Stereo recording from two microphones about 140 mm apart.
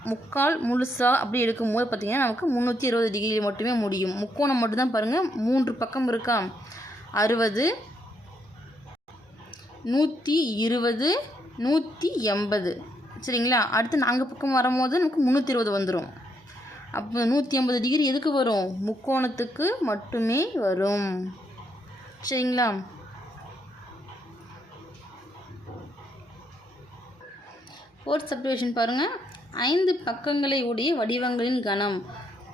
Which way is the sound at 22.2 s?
25° left (ahead or behind).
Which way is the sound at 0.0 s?
15° left (ahead or behind).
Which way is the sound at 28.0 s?
40° left (ahead or behind).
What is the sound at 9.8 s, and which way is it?
A woman's voice, 30° left (ahead or behind).